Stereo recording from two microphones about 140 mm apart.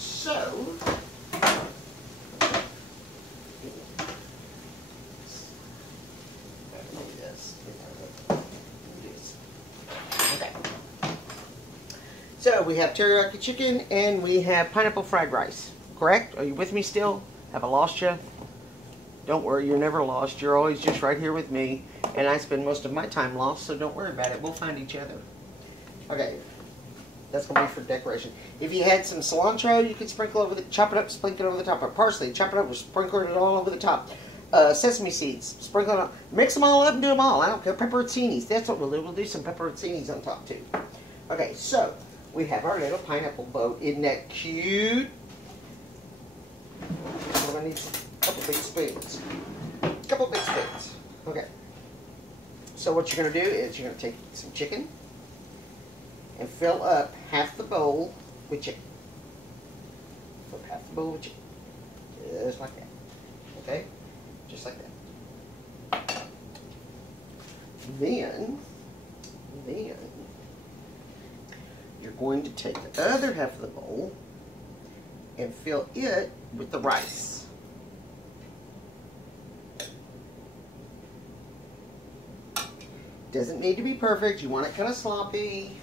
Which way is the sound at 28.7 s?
30° left (ahead or behind).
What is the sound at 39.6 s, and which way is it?
Speech, centre (ahead or behind).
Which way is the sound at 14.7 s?
5° left (ahead or behind).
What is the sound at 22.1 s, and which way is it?
Speech, 5° right (ahead or behind).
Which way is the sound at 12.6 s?
40° left (ahead or behind).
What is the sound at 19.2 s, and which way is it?
Speech, 10° right (ahead or behind).